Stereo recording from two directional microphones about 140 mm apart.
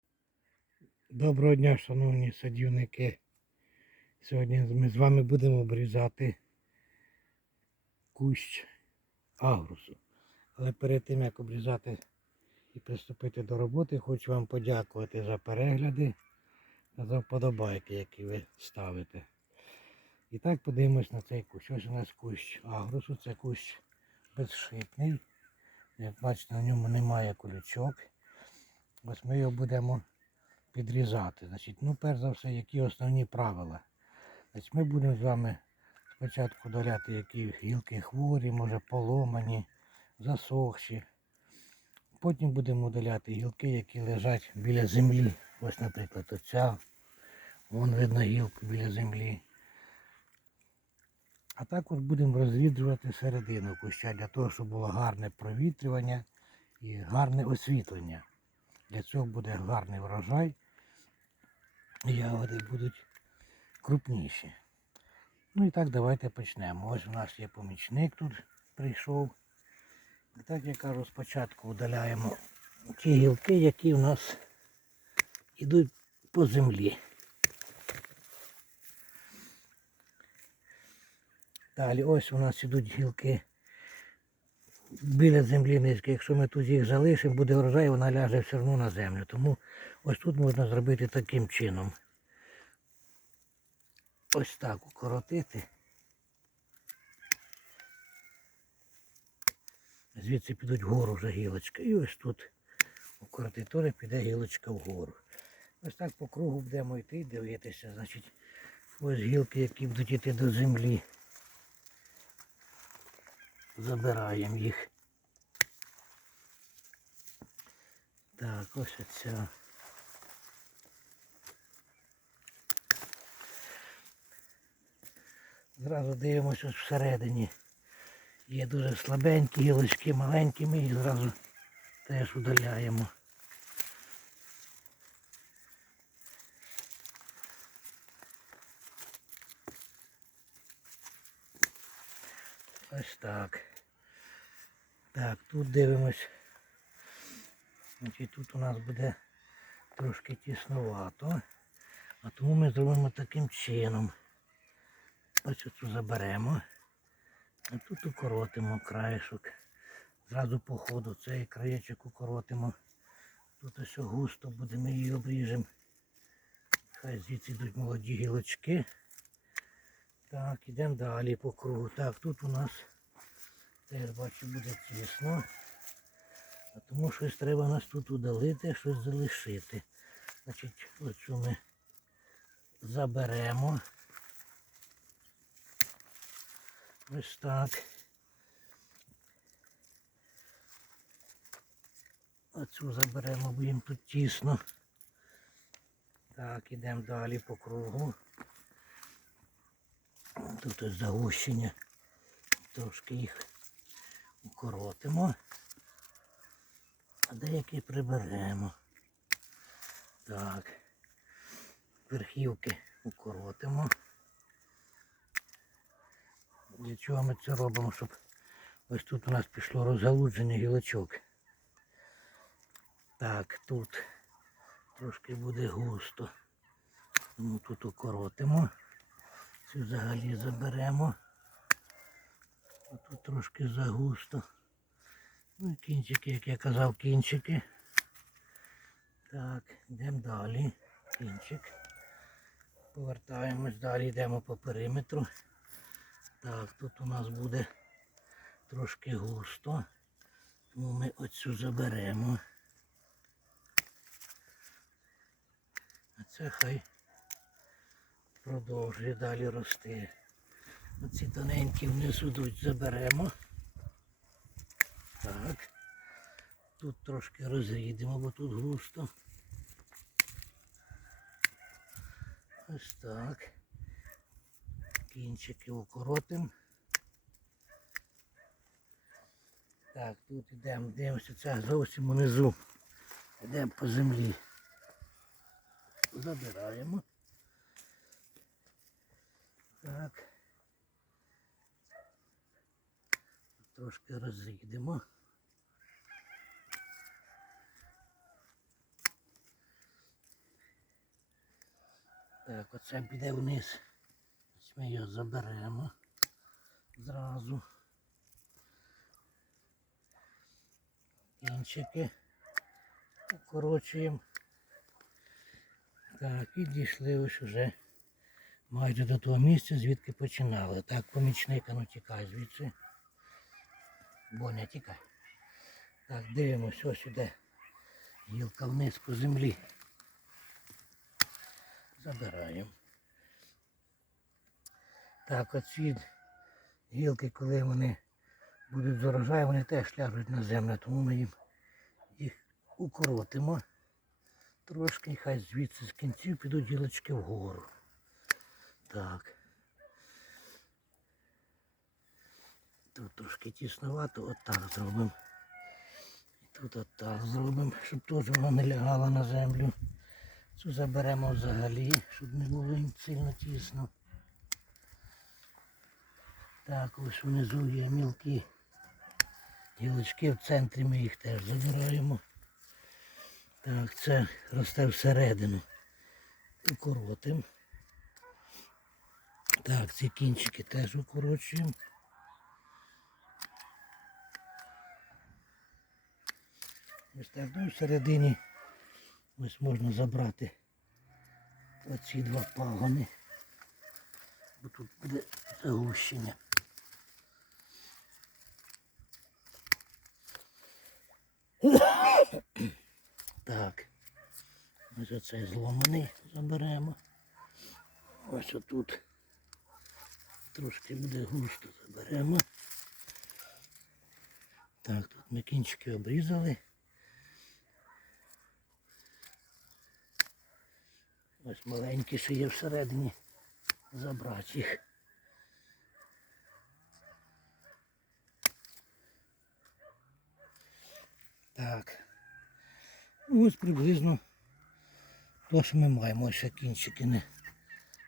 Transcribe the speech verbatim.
Доброго дня, шановні садівники. Сьогодні ми з вами будемо обрізати кущ агрусу. Але перед тим, як обрізати і приступити до роботи, хочу вам подякувати за перегляди та за вподобайки, які ви ставите. І так подивимось на цей кущ. Ось у нас кущ агрусу, це кущ безшипний. Як бачите, на ньому немає колючок. Ось ми його будемо підрізати. Значить, ну, перш за все, які основні правила. Значить, ми будемо з вами спочатку доляти, які гілки хворі, може поломані, засохші. Потім будемо удаляти гілки, які лежать біля землі. Ось, наприклад, оця. Вон видно гілку біля землі. А також будемо розвідрювати середину куща, для того, щоб було гарне провітрювання і гарне освітлення. Для цього буде гарний врожай, і ягоди будуть крупніші. Ну і так, давайте почнемо. Ось у нас є помічник тут прийшов. І так, я кажу, спочатку удаляємо ті гілки, які у нас йдуть по землі. Далі ось у нас йдуть гілки біля землі низькі. Якщо ми тут їх залишимо, буде врожай, вона ляже все одно на землю. Тому ось тут можна зробити таким чином. Ось так укоротити. Звідси підуть вгору вже гілочка. І ось тут укоротити, теж піде гілочка вгору. Ось так по кругу будемо йти і дивитися. Значить, ось гілки, які будуть йти до землі. Забираємо їх. Так, ось оця. Зразу дивимося ось всередині. Є дуже слабенькі гілочки, маленькі, ми їх зразу теж удаляємо. Ось так. Так, тут дивимось. Значить, тут у нас буде трошки тіснувато. А тому ми зробимо таким чином. Ось оцю заберемо. А тут укоротимо краєшок. Зразу по ходу цей краєчок укоротимо. Тут ось густо буде, ми її обріжемо. Хай звідси йдуть молоді гілочки. Так, йдемо далі по кругу. Так, тут у нас теж, бачу, буде тісно. А тому щось треба нас тут удалити, щось залишити. Значить, оцю ми заберемо. Ось так. Оцю заберемо, бо їм тут тісно. Так, йдемо далі по кругу. Тут ось загущення. Трошки їх укоротимо. А деякі приберемо. Так. Верхівки укоротимо. Для чого ми це робимо? Щоб ось тут у нас пішло розгалудження гілочок. Так, тут трошки буде густо. Тому тут укоротимо. Цю взагалі заберемо. А тут трошки загусто. Ну, кінчики, як я казав, кінчики. Так, йдемо далі. Кінчик. Повертаємось далі, йдемо по периметру. Так, тут у нас буде трошки густо. Тому ми оцю заберемо. А це хай продовжує далі рости. Оці тоненькі внизу йдуть, заберемо. Так. Тут трошки розрідимо, бо тут густо. Ось так. Кінчики укоротимо. Так, тут йдемо, дивимося, це зовсім унизу. Йдемо по землі. Забираємо. Так. Трошки розрідимо. Так, оце піде вниз. Ось ми його заберемо зразу. Кінчики укорочуємо. Так, і дійшли ось уже майже до того місця, звідки починали. Так, помічник, ну тікай звідси. Боня, тікай. Так, дивимось, ось іде гілка вниз по землі. Забираємо. Так, оці гілки, коли вони будуть з урожаю, вони теж ляжуть на землю, тому ми їм їх укоротимо трошки, і хай звідси з кінців підуть гілочки вгору. Так. Тут трошки тісновато, отак зробимо. І тут отак зробимо, щоб теж воно не лягало на землю. Цю заберемо взагалі, щоб не було їм сильно тісно. Так, ось внизу є мілкі гілочки, в центрі ми їх теж забираємо. Так, це росте всередину. Укоротимо. Так, ці кінчики теж укорочуємо. Ось так, ну всередині ось можна забрати оці два пагони, бо тут буде загущення. Так, ось оцей зломаний заберемо. Ось отут трошки буде густо, заберемо. Так, тут ми кінчики обрізали. Ось маленькі ще є всередині, забрати їх. Так. Ось приблизно те, що ми маємо. Ось ще кінчики не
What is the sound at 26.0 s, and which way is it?
Speech, 30° right (ahead or behind).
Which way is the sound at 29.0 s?
30° right (ahead or behind).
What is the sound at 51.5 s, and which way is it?
Speech, 30° right (ahead or behind).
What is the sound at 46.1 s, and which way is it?
Speech, 15° right (ahead or behind).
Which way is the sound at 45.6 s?
25° right (ahead or behind).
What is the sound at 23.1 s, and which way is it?
Speech, 40° right (ahead or behind).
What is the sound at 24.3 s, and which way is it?
Speech, 25° right (ahead or behind).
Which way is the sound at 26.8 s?
40° right (ahead or behind).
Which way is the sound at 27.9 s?
25° right (ahead or behind).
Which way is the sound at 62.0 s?
40° right (ahead or behind).